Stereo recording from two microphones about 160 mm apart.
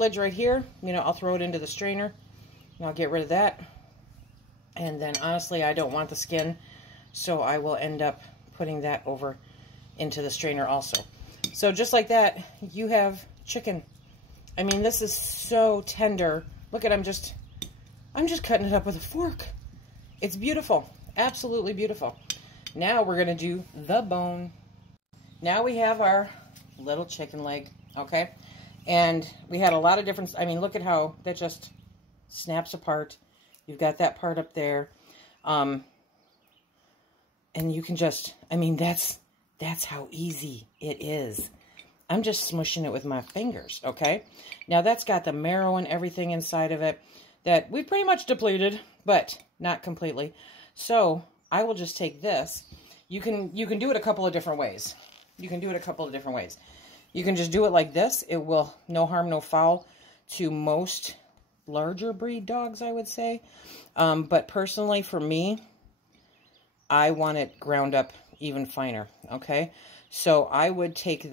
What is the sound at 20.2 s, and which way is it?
Speech, 45° left (ahead or behind).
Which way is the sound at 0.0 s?
45° left (ahead or behind).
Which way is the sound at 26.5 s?
45° left (ahead or behind).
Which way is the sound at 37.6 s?
35° left (ahead or behind).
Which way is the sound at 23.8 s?
50° left (ahead or behind).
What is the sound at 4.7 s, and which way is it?
Speech, 40° left (ahead or behind).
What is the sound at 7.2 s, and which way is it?
Speech, 45° left (ahead or behind).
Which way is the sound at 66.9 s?
40° left (ahead or behind).